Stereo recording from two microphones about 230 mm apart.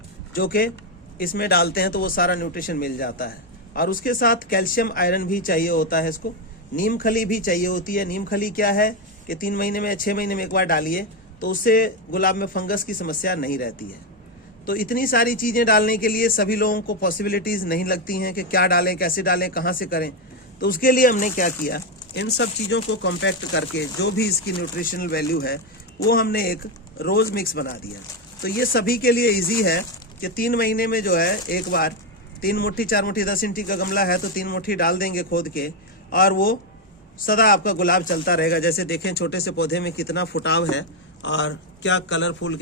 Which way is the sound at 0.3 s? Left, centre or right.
Left.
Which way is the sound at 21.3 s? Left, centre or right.
Left.